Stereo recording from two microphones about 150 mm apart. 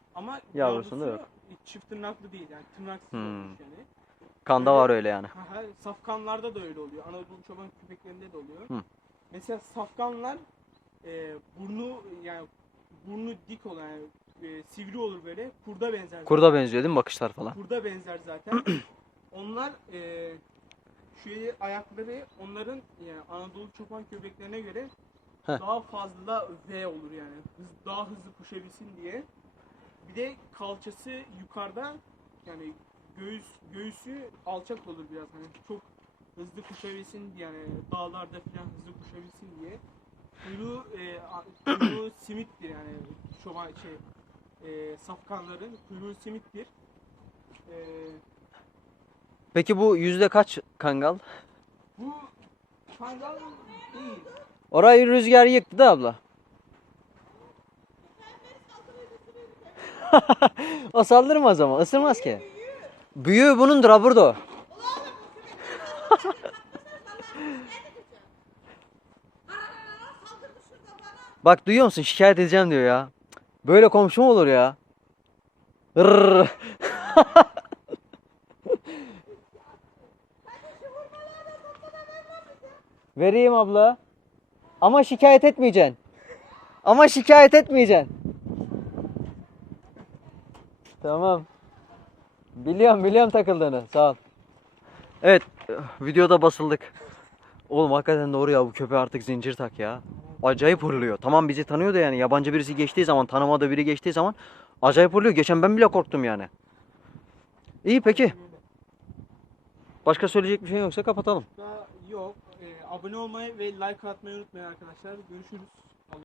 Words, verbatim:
Ama yavrusunda yok. Çift tırnaklı değil yani tırnaksız hmm. olmuş yani. Kanda öyle, var öyle yani. Aha, safkanlarda da öyle oluyor. Anadolu çoban köpeklerinde de oluyor. Hmm. Mesela safkanlar e, burnu yani burnu dik olan yani, e, sivri olur böyle. Kurda benzer. Kurda zaten. benziyor değil mi bakışlar falan? Kurda benzer zaten. Onlar e, şu ayakları onların yani Anadolu çoban köpeklerine göre Heh. daha fazla V olur yani. Hız, daha hızlı koşabilsin diye. Bir de kalçası yukarıda yani göğüs göğüsü alçak olur biraz hani çok hızlı koşabilsin diye yani dağlarda falan hızlı koşabilsin diye. Kuyruğu e, kuyruğu simittir yani çoban şey e, safkanların kuyruğu simittir. E, Peki bu yüzde kaç kangal? Bu kangal değil. Orayı rüzgar yıktı da abla. O saldırmaz ama ısırmaz ki. Büyüğü bunundur ha burada. Bak duyuyor musun? Şikayet edeceğim diyor ya. Böyle komşu mu olur ya? Vereyim abla. Ama şikayet etmeyeceksin. Ama şikayet etmeyeceksin. Tamam. Biliyorum biliyorum takıldığını. Sağ ol. Evet. Videoda basıldık. Oğlum hakikaten doğru ya. Bu köpeğe artık zincir tak ya. Acayip hırlıyor. Tamam bizi tanıyordu yani. Yabancı birisi geçtiği zaman, tanımadığı biri geçtiği zaman acayip hırlıyor. Geçen ben bile korktum yani. İyi peki. Başka söyleyecek bir şey yoksa kapatalım. Yok. Ee, abone olmayı ve like atmayı unutmayın arkadaşlar. Görüşürüz.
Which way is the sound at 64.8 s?
40° left (ahead or behind).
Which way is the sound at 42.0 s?
20° right (ahead or behind).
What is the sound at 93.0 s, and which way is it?
Speech, 40° left (ahead or behind).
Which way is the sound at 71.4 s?
5° left (ahead or behind).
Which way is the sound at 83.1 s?
50° left (ahead or behind).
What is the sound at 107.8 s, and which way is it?
Speech, 5° left (ahead or behind).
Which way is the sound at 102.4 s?
5° left (ahead or behind).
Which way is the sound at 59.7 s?
20° left (ahead or behind).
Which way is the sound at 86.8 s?
5° left (ahead or behind).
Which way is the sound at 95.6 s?
5° left (ahead or behind).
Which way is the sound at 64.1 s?
25° left (ahead or behind).